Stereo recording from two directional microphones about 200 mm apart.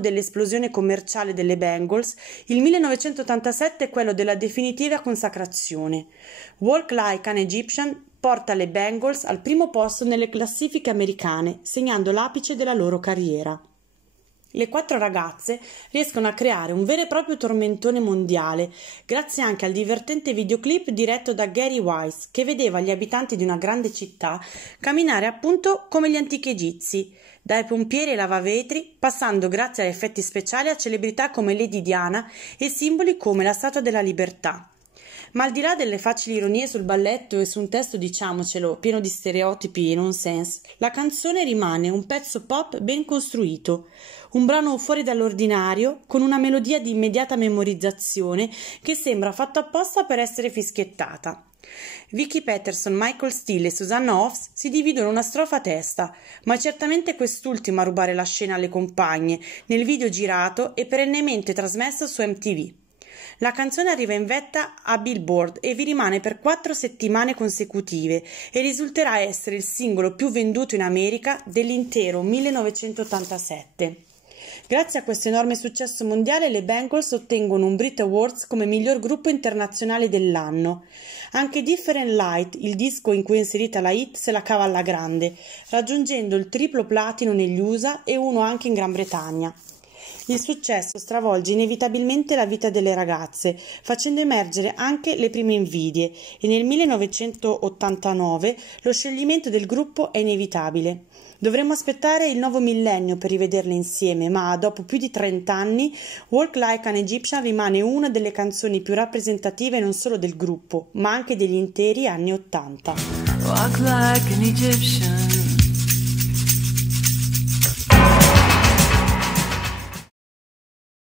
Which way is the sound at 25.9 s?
50° right (ahead or behind).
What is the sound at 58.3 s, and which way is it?
A woman's voice, 55° right (ahead or behind).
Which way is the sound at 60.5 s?
60° right (ahead or behind).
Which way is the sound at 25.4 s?
30° right (ahead or behind).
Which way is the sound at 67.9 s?
65° right (ahead or behind).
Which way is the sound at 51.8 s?
55° right (ahead or behind).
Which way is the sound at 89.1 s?
20° right (ahead or behind).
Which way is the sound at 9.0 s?
25° right (ahead or behind).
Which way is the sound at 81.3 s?
20° right (ahead or behind).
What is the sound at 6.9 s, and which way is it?
Speech, 50° right (ahead or behind).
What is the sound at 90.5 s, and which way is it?
A woman's voice, 20° right (ahead or behind).